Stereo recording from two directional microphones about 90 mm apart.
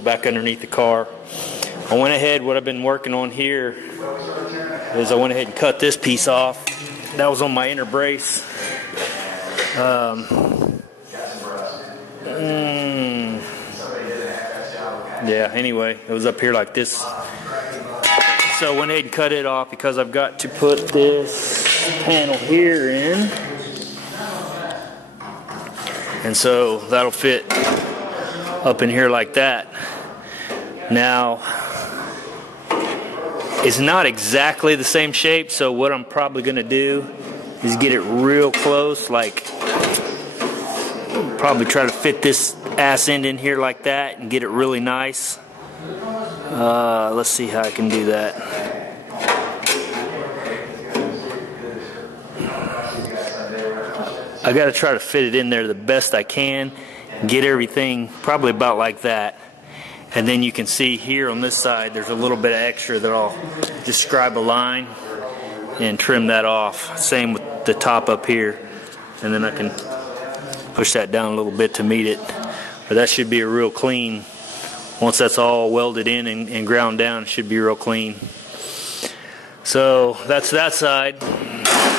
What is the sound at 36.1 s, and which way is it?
Speech, 30° right (ahead or behind).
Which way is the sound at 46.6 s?
15° right (ahead or behind).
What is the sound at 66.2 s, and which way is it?
Speech, 10° right (ahead or behind).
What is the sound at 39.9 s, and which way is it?
Drawer open or close, 25° right (ahead or behind).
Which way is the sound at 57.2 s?
5° left (ahead or behind).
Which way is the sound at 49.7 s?
Centre (ahead or behind).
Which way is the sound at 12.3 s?
40° left (ahead or behind).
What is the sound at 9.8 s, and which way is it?
Speech, 40° left (ahead or behind).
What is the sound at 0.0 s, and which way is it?
Speech, 30° left (ahead or behind).